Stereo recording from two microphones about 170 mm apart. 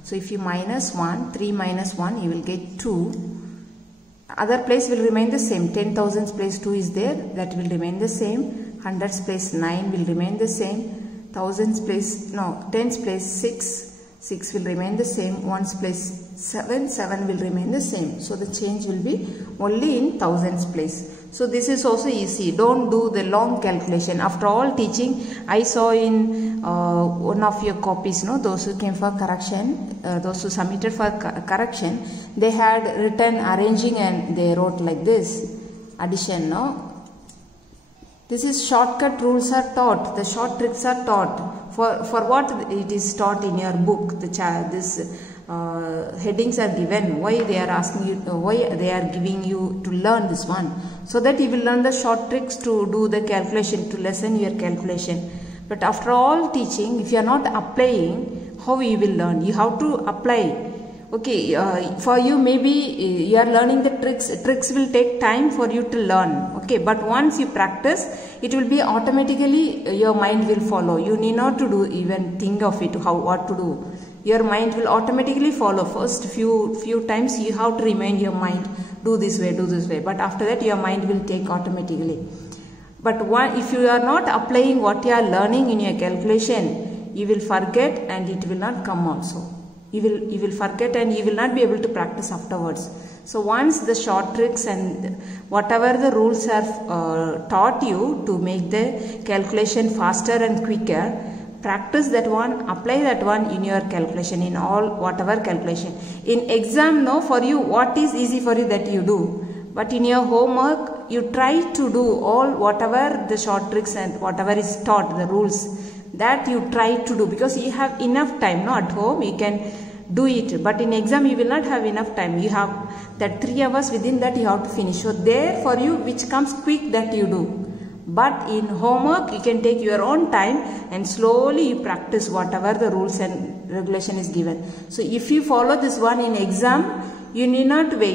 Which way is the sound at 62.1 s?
25° left (ahead or behind).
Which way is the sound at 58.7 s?
Centre (ahead or behind).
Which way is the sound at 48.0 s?
20° left (ahead or behind).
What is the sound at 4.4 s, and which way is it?
A woman's voice, 10° left (ahead or behind).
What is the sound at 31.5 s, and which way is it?
A woman's voice, 20° left (ahead or behind).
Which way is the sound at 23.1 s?
15° left (ahead or behind).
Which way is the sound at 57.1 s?
25° left (ahead or behind).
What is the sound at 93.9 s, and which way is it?
A woman's voice, centre (ahead or behind).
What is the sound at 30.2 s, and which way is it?
A woman's voice, centre (ahead or behind).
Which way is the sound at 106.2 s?
10° left (ahead or behind).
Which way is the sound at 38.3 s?
30° left (ahead or behind).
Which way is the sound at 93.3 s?
10° left (ahead or behind).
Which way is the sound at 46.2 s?
10° right (ahead or behind).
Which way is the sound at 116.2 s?
10° left (ahead or behind).